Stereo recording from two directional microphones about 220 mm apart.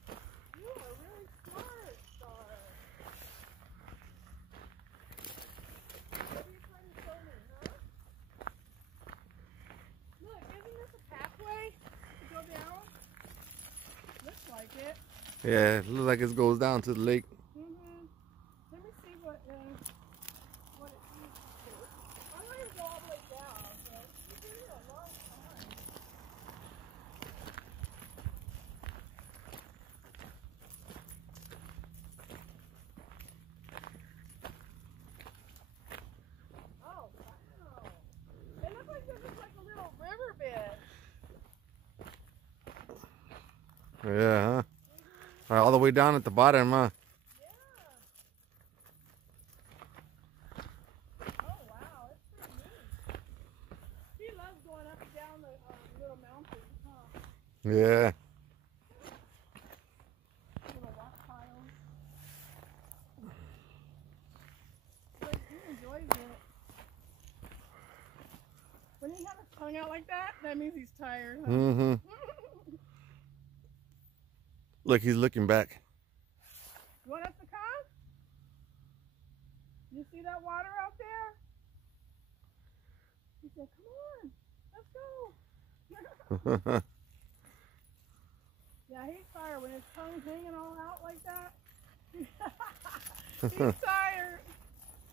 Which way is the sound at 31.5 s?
45° left (ahead or behind).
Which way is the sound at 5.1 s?
45° left (ahead or behind).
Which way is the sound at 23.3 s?
10° right (ahead or behind).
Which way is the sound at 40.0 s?
Centre (ahead or behind).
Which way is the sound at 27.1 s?
45° left (ahead or behind).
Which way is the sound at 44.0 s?
5° right (ahead or behind).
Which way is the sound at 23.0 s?
10° left (ahead or behind).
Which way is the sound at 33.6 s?
45° left (ahead or behind).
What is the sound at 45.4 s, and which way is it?
Speech, 10° right (ahead or behind).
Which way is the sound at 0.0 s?
45° left (ahead or behind).